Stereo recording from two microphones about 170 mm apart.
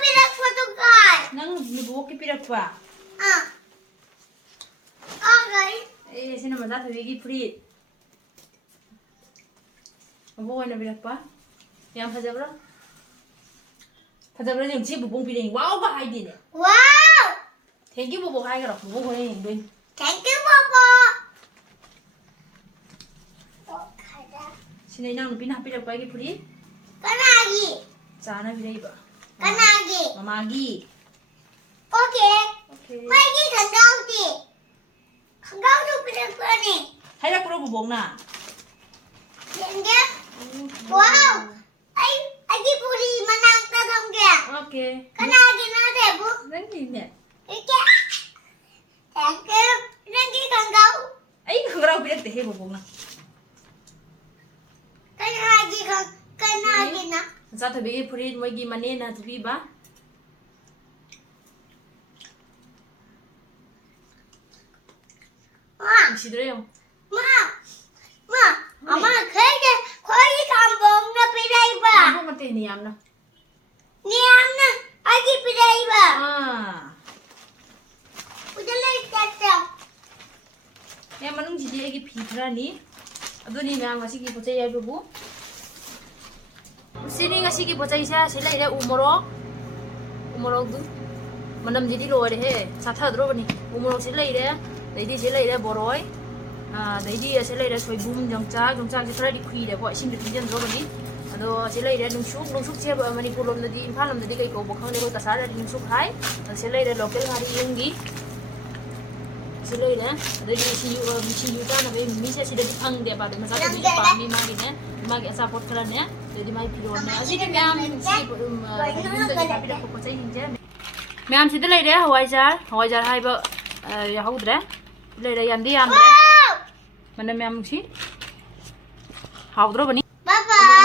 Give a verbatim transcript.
Pinagpa to guys. Nang lubo ki pinagpa. Ah. Okay. Eh, sino mo dati wigi free. Lubo na pinagpa. Yang fajabra. Fajabra yung si bubong pinay. Wow ba hay din. Wow. Thank you bubong hay ka ro. Bubong ko na yung doon. Thank you Bobo. Sinay nang pinapilagpa ki free. Kanagi. Sana pinay ba. Kanagi. Mamagi. Okay. Okay. Magi kangaw di. Kangaw do pinagpa ni. Hay na puro bubong na. Yan. Wow. Ay, agi puri manang tarong kya. Okay. Kanagi na de bu. Nangi ne. Ike. Thank you. Nangi kangaw. Ay, kangaw pinagte he bubong na. Kanagi kang kanagi na. Sa tabi puri mo gi mane na tabi ba? Ma. Sidreyo. Ma. Ma. Ama kaya koi kambong na pirai ba? Kambong mate niyam na. Niyam na. Agi pirai ba? Ah. Udalay tata. Ya manung jiji agi phitra ni. Aduni na ngasi ki pochai ai bu. Sini ngasi ki pochai sa selai re umorok. Umorok du. Manam jidi lo re he. Satha dro bani. Umorok selai re. Dai di selai re boroi. À, đấy đi sẽ lấy ra xoay bùm dòng cha dòng cha sẽ phải đi khui để gọi xin được nhân rồi đi, rồi sẽ lấy ra nung súp nung súp xe vợ mà đi cô làm là đi impha làm là đi cái cổ bọc không để coi cả sáng ra nung súp hái, sẽ lấy ra local hari yang gì, sẽ lấy ra, đấy đi si u si u ta là về mình sẽ sẽ đi ăn để bảo để mà ra được đi farm đi mà đi nè, mà cái support cái này, để đi mai phi rồi nè, ở đây cái mình sẽ um để đi cà phê được có chơi hình chứ, mẹ em sẽ lấy ra Hawaii jar, Hawaii jar hai vợ, ya hậu đấy, lấy ra yam đi yam đấy. Mana memang sih? How drop ni?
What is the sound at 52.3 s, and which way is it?
Speech, centre (ahead or behind).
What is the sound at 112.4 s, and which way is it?
Speech, 25° left (ahead or behind).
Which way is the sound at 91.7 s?
20° left (ahead or behind).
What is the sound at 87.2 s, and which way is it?
A woman's voice, 15° left (ahead or behind).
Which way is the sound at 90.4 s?
25° left (ahead or behind).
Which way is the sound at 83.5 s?
10° left (ahead or behind).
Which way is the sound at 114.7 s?
30° left (ahead or behind).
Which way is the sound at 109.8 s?
30° left (ahead or behind).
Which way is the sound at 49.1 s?
10° right (ahead or behind).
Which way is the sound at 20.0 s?
5° right (ahead or behind).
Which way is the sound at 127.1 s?
10° left (ahead or behind).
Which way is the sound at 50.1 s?
5° right (ahead or behind).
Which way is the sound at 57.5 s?
10° left (ahead or behind).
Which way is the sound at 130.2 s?
5° left (ahead or behind).